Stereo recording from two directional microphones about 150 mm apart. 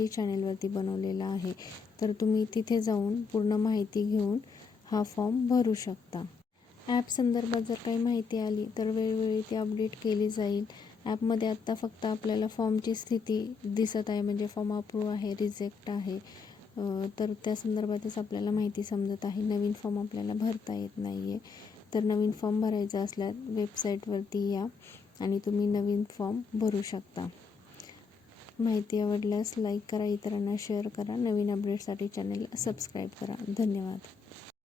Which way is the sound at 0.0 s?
25° left (ahead or behind).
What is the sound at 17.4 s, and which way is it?
Speech, 30° left (ahead or behind).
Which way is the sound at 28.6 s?
25° left (ahead or behind).